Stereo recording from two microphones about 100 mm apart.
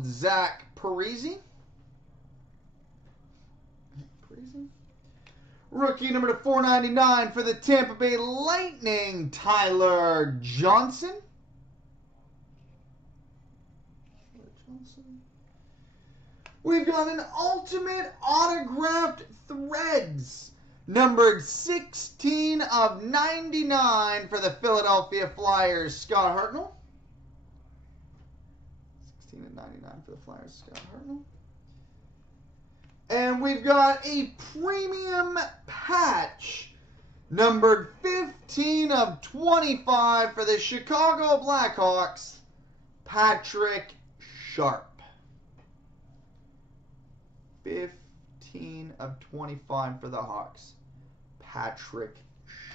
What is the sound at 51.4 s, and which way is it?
Speech, 40° right (ahead or behind).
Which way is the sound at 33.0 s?
35° right (ahead or behind).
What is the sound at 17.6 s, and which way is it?
Speech, 30° right (ahead or behind).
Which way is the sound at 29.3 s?
35° right (ahead or behind).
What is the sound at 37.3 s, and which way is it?
Speech, 35° right (ahead or behind).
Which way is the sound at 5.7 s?
30° right (ahead or behind).